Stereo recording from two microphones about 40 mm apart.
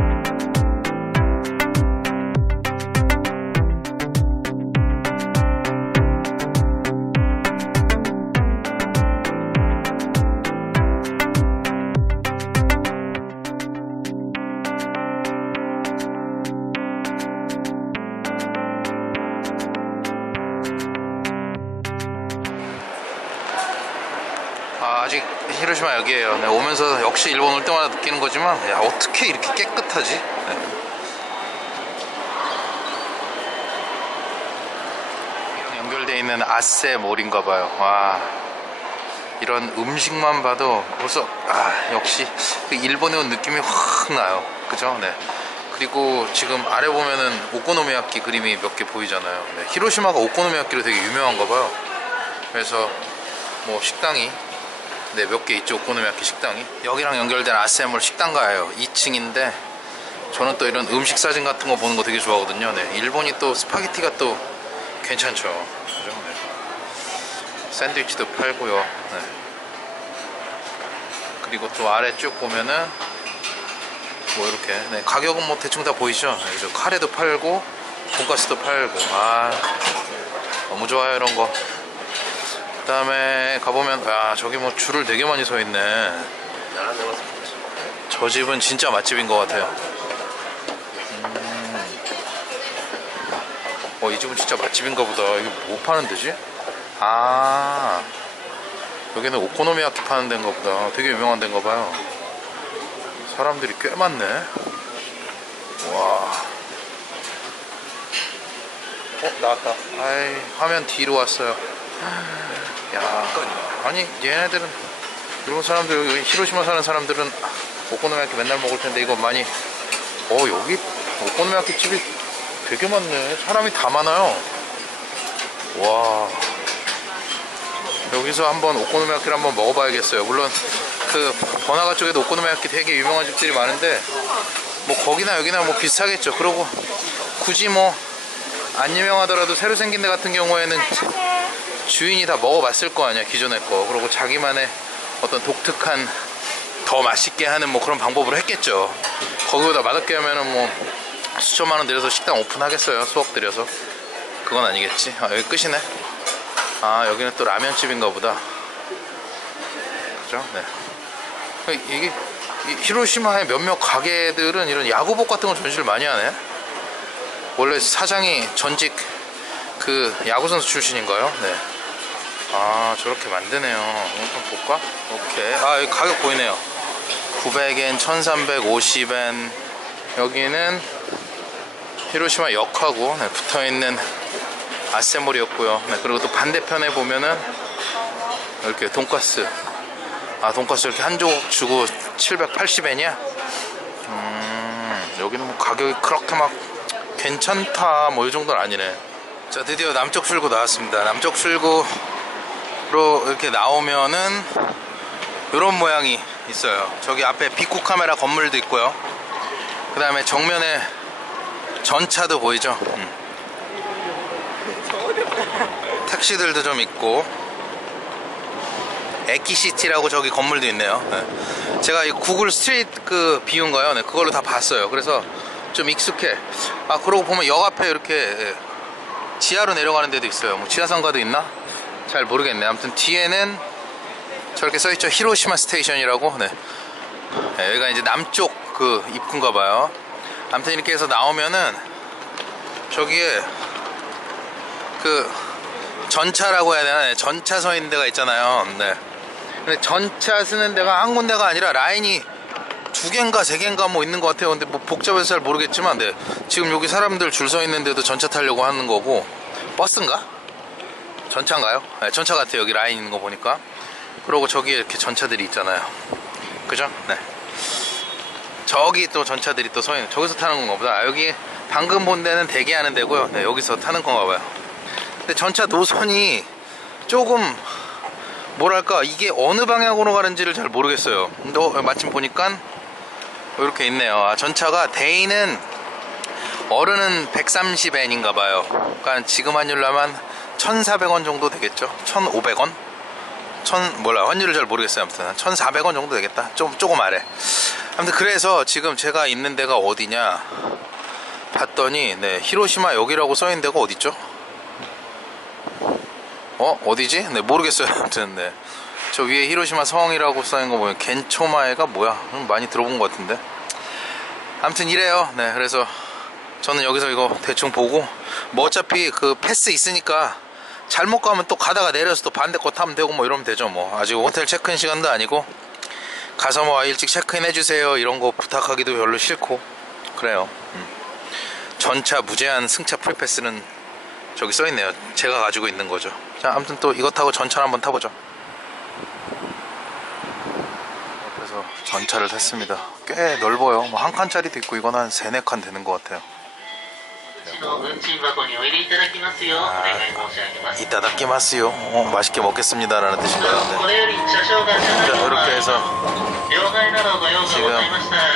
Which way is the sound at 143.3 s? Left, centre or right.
Left.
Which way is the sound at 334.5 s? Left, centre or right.
Centre.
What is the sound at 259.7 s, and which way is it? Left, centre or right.
Speech, left.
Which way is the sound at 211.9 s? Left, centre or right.
Centre.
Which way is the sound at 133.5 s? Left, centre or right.
Left.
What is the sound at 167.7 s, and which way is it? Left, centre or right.
Speech, centre.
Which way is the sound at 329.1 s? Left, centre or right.
Right.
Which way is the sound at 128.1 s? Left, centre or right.
Centre.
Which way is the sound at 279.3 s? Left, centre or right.
Left.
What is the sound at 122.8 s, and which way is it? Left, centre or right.
Speech, centre.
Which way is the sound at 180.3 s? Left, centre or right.
Left.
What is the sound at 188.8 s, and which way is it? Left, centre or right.
Speech, centre.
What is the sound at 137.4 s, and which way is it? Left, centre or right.
Speech, left.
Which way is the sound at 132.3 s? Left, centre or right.
Centre.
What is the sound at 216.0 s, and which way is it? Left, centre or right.
Speech, centre.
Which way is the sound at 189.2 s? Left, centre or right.
Left.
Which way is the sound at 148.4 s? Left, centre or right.
Centre.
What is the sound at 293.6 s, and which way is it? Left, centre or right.
Speech, centre.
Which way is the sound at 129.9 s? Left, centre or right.
Left.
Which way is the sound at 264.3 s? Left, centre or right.
Centre.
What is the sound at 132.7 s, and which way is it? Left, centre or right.
Speech, left.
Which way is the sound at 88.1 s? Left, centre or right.
Centre.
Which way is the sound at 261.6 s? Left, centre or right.
Left.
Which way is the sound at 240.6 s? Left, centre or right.
Left.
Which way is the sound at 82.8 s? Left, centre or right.
Centre.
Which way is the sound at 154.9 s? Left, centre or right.
Centre.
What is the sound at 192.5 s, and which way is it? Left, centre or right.
Speech, left.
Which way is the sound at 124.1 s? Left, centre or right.
Centre.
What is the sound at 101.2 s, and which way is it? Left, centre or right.
Speech, left.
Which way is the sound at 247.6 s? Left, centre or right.
Centre.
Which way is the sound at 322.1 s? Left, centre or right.
Left.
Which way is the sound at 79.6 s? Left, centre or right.
Centre.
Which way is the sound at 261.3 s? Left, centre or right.
Left.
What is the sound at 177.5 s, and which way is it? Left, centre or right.
Speech, centre.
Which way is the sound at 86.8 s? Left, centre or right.
Centre.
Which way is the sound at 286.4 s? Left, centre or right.
Centre.